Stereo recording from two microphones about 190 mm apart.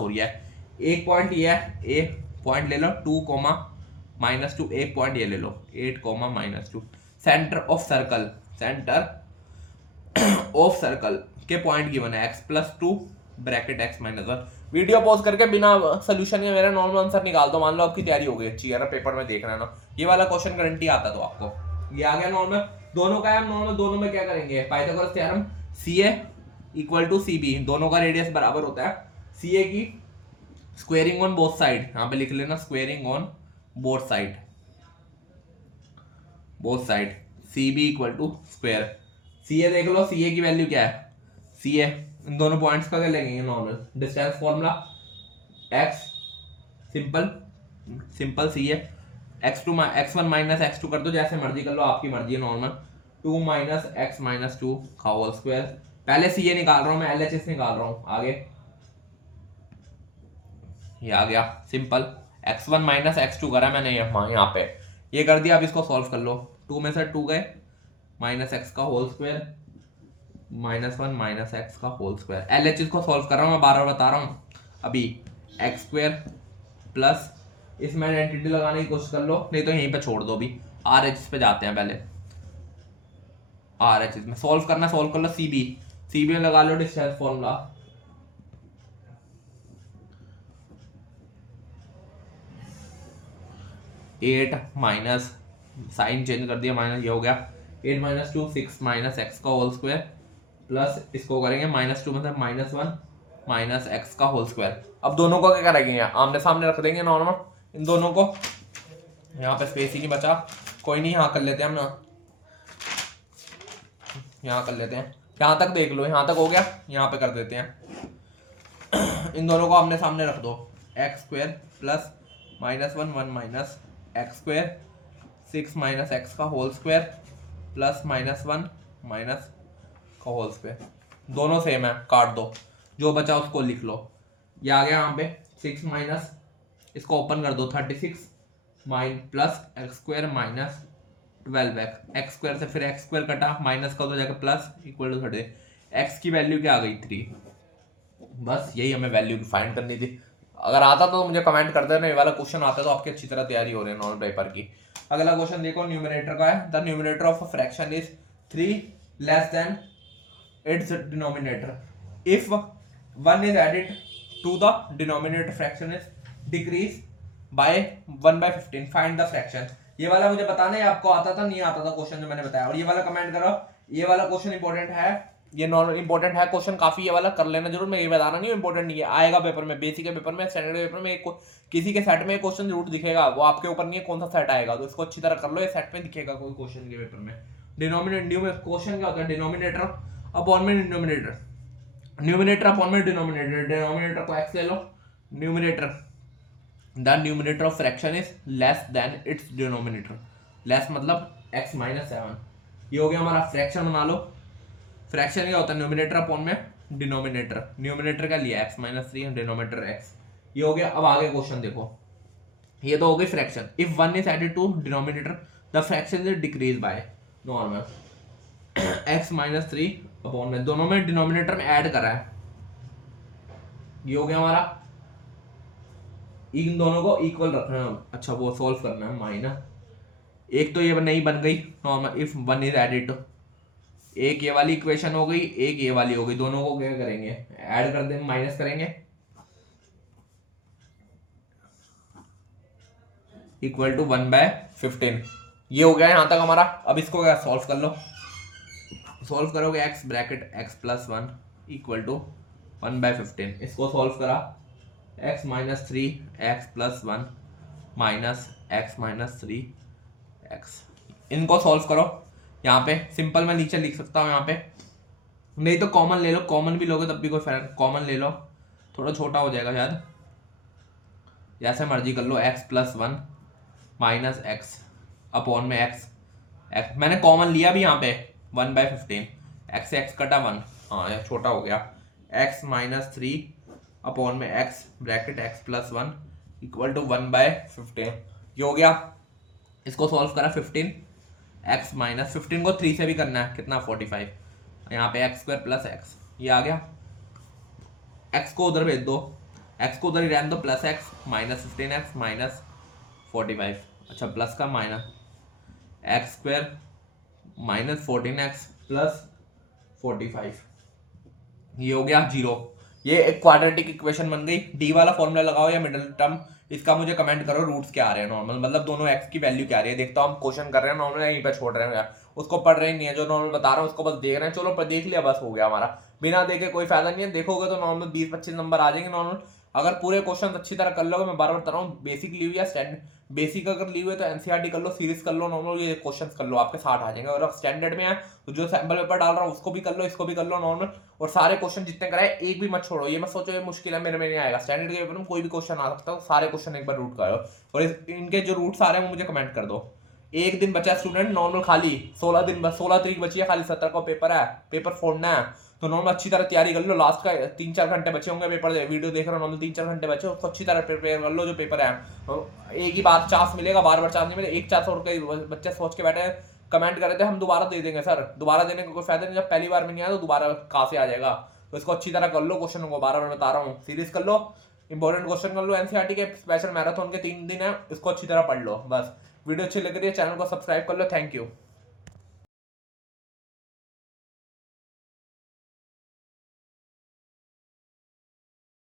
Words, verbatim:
हो रही है। एक पॉइंट ये है, ए पॉइंट ले लो, टू कोमा माइनस टू, एक पॉइंट ये ले लो, eight comma minus two. Centre of circle, centre of circle के पॉइंट गिवन है x plus two bracket x minus one. Video pause करके बिना सोल्यूशन के मेरा नॉर्मल आंसर निकाल दो। मान लो आपकी तैयारी हो गई अच्छी यार, पेपर में देख रहे ना, ये वाला क्वेश्चन गारंटी आता तो आपको ये आ गया नॉर्मल। दोनों का है नॉर्मल, दोनों में क्या करेंगे, Pythagoras theorem, C A equal to C B, दोनों का रेडियस बराबर होता है। सी ए की स्क्वेयरिंग ऑन बोथ साइड, यहाँ पे लिख लेना squaring on both side, both side, C B equal to square. सी ए देख लो, सी ए की वैल्यू क्या है, सी ए इन दोनों पॉइंट्स का क्या लगेंगे normal, distance formula x simple simple C A, x to x one minus x to कर दो, जैसे मर्जी कर लो, आपकी मर्जी है normal. To minus x minus two का होल स्क्वायर। पहले सी ए निकाल रहा हूँ मैं, एल एच एस निकाल रहा हूँ, आगे ये आ गया simple, x one minus x to करा मैंने यहाँ पे, ये कर दिया। अब इसको सॉल्व कर लो, टू में से टू गए, माइनस एक्स का whole square minus one minus x का whole square. L H S को सॉल्व कर रहा हूँ मैं, बार बार बता रहा हूँ अभी, एक्स स्क्वायर प्लस इसमें आइडेंटिटी लगाने की कोशिश कर लो, नहीं तो यहीं पे छोड़ दो। अभी आर एच एस पे जाते हैं, पहले आर एच एस में सॉल्व करना, सॉल्व कर लो। सी बी सी बी में लगा लो distance formula, eight minus sign change कर दिया, माइनस ये हो गया, eight minus two six minus x का होल स्क्वायर प्लस इसको करेंगे माइनस टू मतलब माइनस वन माइनस एक्स का होल स्क्वायर। अब दोनों को क्या करेंगे, आमने सामने रख देंगे नॉर्मल, इन दोनों को, यहाँ पे स्पेस ही नहीं बचा, कोई नहीं, यहाँ कर लेते हैं हम ना, यहाँ कर लेते हैं, यहाँ तक देख लो, यहाँ तक हो गया, यहाँ पे कर देते हैं। इन दोनों को आमने सामने रख दो, x square plus minus one one minus x square, six minus x का whole square plus minus one minus का होल स्क्वायर, दोनों सेम है, काट दो, जो बचा उसको लिख लो। ये आ गया यहाँ पे सिक्स माइनस, इसको ओपन कर दो, thirty six mine plus x square minus twelve x, x square से फिर एक्स स्क्वायर कटा, माइनस का तो जाकर plus equal to thirty, x की वैल्यू क्या आ गई, थ्री। बस यही हमें वैल्यू फाइंड करनी थी। अगर आता तो मुझे कमेंट कर देना, ये वाला क्वेश्चन आता तो आपकी अच्छी तरह तैयारी हो रही है नॉन पेपर की। अगला क्वेश्चन देखो, न्यूमरेटर का है, the numerator of a fraction is three less than it's denominator if one is added to the denominator fraction is decrease by one by fifteen, find the fraction. ये वाला मुझे बताना है आपको आता था नहीं आता था क्वेश्चन जो मैंने बताया, और ये वाला कमेंट करो, ये वाला क्वेश्चन इंपॉर्टेंट है, ये नॉन इंपॉर्टेंट है क्वेश्चन काफी, ये वाला कर लेना जरूर। मैं ये बताना नहीं इंपॉर्टेंट नहीं है, आएगा पेपर में, बेसिक के पेपर में, स्टैंडर्ड के पेपर में, एक किसी के सेट में एक क्वेश्चन जरूर दिखेगा, वो आपके ऊपर नहीं है कौन सा सेट आएगा, तो इसको अच्छी तरह कर लो, ये सेट में दिखेगा कोई क्वेश्चन के पेपर में। डिनोमिनेटर क्वेश्चन क्या होता है, डिनोमिनेटर अपॉन में डिनोमिनेटर, न्यूमरेटर अपॉन में डिनोमिनेटर, डिनोमिनेटर को एक्स ले लो, numerator the numerator of fraction is less than it's denominator, less मतलब एक्स माइनस सेवन, ये हो गया हमारा फ्रैक्शन। बना लो, फ्रैक्शन क्या होता है, न्यूमरेटर अपॉन में डिनोमिनेटर, न्यूमरेटर का लिया x minus three, denominator x, ये हो गया। अब आगे क्वेश्चन देखो, ये तो हो गई fraction. If one is added to denominator the fraction is decrease by normal x minus three upon में, दोनों में डिनोमिनेटर में ऐड करा है. ये हो गया हमारा. इन दोनों को इक्वल रखना है. अच्छा वो सॉल्व करना है. माइनस एक तो ये नहीं बन गई normal if one is added to, एक ये वाली इक्वेशन हो गई, एक ये वाली हो गई. दोनों को क्या करेंगे ऐड कर देंगे, माइनस करेंगे equal to one by fifteen. ये हो गया यहाँ तक हमारा. अब इसको क्या सॉल्व कर लो. सॉल्व करोगे x bracket x plus one equal to one by fifteen. इसको सॉल्व करा x minus three x plus one minus x minus three x. इनको सॉल्व करो. यहाँ पे सिंपल मैं नीचे लिख सकता हूँ यहाँ पे, नहीं तो कॉमन ले लो. कॉमन भी लोगे तब भी कोई फर्क, कॉमन ले लो थोड़ा छोटा हो जाएगा शायद. जैसे मर्जी कर लो. x plus one minus x upon में x एक्स मैंने कॉमन लिया भी यहाँ पे वन बाय फिफ्टीन. एक्स से एक्स कटा वन, हाँ ये छोटा हो गया. x माइनस थ्री अपॉन में x bracket x plus one equal to one by fifteen. ये हो गया. इसको सॉल्व करा फिफ्टीन x माइनस फिफ्टीन को थ्री से भी करना है कितना फोर्टी फाइव. यहाँ पे एक्स स्क्वायर प्लस एक्स ये आ गया. x को उधर भेज दो, x को उधर ही रहने दो. Plus x minus fifteen x minus forty five. अच्छा प्लस का minus x square minus fourteen x plus forty five. ये हो गया जीरो. ये एक क्वाड्रेटिक इक्वेशन बन गई. डी वाला फॉर्मूला लगाओ या मिडिल टर्म, इसका मुझे कमेंट करो रूट्स क्या आ रहे हैं नॉर्मल, मतलब दोनों एक्स की वैल्यू क्या आ रही है. देखता हूँ हम क्वेश्चन कर रहे हैं नॉर्मल यहीं पे छोड़ रहे हैं यार, उसको पढ़ रहे नहीं है. जो नॉर्मल बता रहा हूँ उसको बस देख रहे हैं. चलो पर देख लिया बस हो गया हमारा. बिना देखे कोई फायदा नहीं है. देखोगे तो नॉर्मल बीस पच्चीस नंबर आ जाएंगे नॉर्मल. अगर पूरे क्वेश्चन अच्छी तरह कर लोगे, मैं बार बार बता रहा हूँ बेसिक ली हुई या स्टैंड बेसिक अगर ली हुई है तो एनसीईआरटी कर लो, सीरीज कर लो नॉर्मल, ये क्वेश्चन कर लो आपके साठ आ जाएंगे. और स्टैंडर्ड में है तो जो सैम्पल पेपर डाल रहा हूँ उसको भी कर लो, इसको भी कर लो नॉर्मल. और सारे क्वेश्चन जितने कराए एक भी मत छोड़ो. ये मत सोचो ये मुश्किल है मेरे में नहीं आएगा. स्टैंडर्ड के पेपर में कोई भी क्वेश्चन आ सकता है, सारे क्वेश्चन एक बार रूट करो. और इनके जो रूट्स आ रहे हैं वो मुझे कमेंट कर दो. एक दिन बचा स्टूडेंट नॉर्मल, खाली सोलह दिन बस सोलह तारीख बची है, खाली सत्रह का पेपर है, पेपर फोड़ना है. तो नॉर्मल अच्छी तरह तैयारी कर लो. लास्ट का तीन चार घंटे बचे होंगे पेपर, वीडियो देख रहे हो नॉर्मल तीन चार घंटे बचे, उसको अच्छी तरह प्रिपेयर कर लो जो पेपर है. एक ही बार चांस मिलेगा, बार बार चांस नहीं मिलेगा. एक चांस और बच्चे सोच के बैठे कमेंट कर रहे थे हम दोबारा दे देंगे सर. दोबारा देने का कोई फायदा नहीं. जब पहली बार में नहीं आया तो दोबारा कहाँ से आ जाएगा. तो इसको अच्छी तरह कर लो. क्वेश्चन को बार बार बता रहा हूँ, सीरीज कर लो, इंपॉर्टेंट क्वेश्चन कर लो. एनसीईआरटी के स्पेशल मैराथन के तीन दिन है, इसको अच्छी तरह पढ़ लो. बस वीडियो अच्छी लग रही है चैनल को सब्सक्राइब कर लो. Thank you.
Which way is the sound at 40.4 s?
55° left (ahead or behind).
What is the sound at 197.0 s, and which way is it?
A man's voice, 45° left (ahead or behind).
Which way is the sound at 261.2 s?
40° left (ahead or behind).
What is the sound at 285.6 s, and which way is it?
Speech, 40° left (ahead or behind).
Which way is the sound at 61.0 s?
45° left (ahead or behind).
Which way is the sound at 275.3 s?
40° left (ahead or behind).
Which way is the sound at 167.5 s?
40° left (ahead or behind).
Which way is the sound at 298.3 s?
45° left (ahead or behind).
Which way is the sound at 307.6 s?
50° left (ahead or behind).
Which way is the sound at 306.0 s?
45° left (ahead or behind).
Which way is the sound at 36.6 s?
45° left (ahead or behind).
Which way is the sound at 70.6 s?
55° left (ahead or behind).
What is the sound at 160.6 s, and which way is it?
Speech, 35° left (ahead or behind).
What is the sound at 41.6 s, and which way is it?
Speech, 40° left (ahead or behind).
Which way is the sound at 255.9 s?
50° left (ahead or behind).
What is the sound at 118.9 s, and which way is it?
Speech, 35° left (ahead or behind).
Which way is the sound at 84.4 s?
45° left (ahead or behind).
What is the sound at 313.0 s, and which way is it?
Speech, 20° left (ahead or behind).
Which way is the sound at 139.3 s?
55° left (ahead or behind).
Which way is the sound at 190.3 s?
55° left (ahead or behind).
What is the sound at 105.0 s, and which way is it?
Speech, 25° left (ahead or behind).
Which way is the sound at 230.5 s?
45° left (ahead or behind).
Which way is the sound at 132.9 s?
50° left (ahead or behind).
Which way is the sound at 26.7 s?
50° left (ahead or behind).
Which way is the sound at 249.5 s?
50° left (ahead or behind).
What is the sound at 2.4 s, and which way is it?
Speech, 50° left (ahead or behind).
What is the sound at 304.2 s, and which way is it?
Speech, 35° left (ahead or behind).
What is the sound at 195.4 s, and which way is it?
Speech, 50° left (ahead or behind).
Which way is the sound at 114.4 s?
30° left (ahead or behind).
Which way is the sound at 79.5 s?
50° left (ahead or behind).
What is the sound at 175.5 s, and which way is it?
Speech, 30° left (ahead or behind).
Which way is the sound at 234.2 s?
50° left (ahead or behind).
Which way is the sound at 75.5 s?
55° left (ahead or behind).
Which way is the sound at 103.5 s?
45° left (ahead or behind).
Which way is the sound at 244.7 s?
30° left (ahead or behind).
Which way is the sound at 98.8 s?
50° left (ahead or behind).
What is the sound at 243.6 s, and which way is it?
Speech, 55° left (ahead or behind).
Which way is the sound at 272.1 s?
40° left (ahead or behind).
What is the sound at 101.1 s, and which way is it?
Speech, 55° left (ahead or behind).